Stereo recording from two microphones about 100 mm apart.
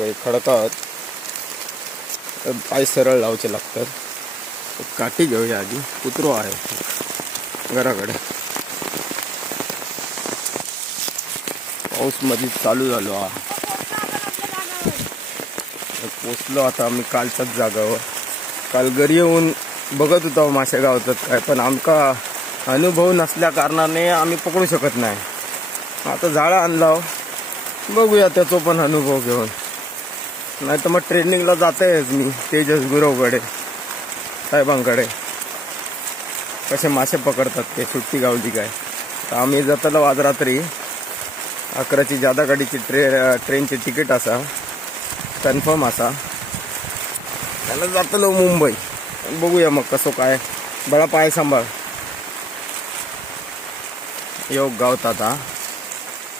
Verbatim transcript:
खडकात पाय सरळ लावचे लागतात. काठी घेऊया आधी. कुत्रो आहे घराकडे. पाऊस मध्ये चालू झालो हा. पोचलो आता आम्ही कालच्याच जागावर. काल घरी येऊन बघत होतो मासे गावतात काय, पण आमका अनुभव नसल्या कारणाने आम्ही पकडू शकत नाही. आता जाळा आणला, बघूया त्याचा पण अनुभव घेऊन. नाही तर मग ट्रेनिंगला जातेच मी तेजस गुरवकडे साहेबांकडे, कसे मासे पकडतात ते. सुट्टी गावली काय तर आम्ही जाताना आज रात्री अकराची जादा गाडीची ट्रे ट्रेनची तिकीट असा कन्फर्म असा. त्याला जातलो मुंबई. बघूया मग कसं काय. बळा पाय सांभाळ. योग गावत आता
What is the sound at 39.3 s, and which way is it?
Speech, 30° left (ahead or behind).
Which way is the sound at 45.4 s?
35° left (ahead or behind).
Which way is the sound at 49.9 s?
40° left (ahead or behind).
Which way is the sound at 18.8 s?
40° left (ahead or behind).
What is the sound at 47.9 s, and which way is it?
Speech, 25° left (ahead or behind).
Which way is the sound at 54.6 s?
20° left (ahead or behind).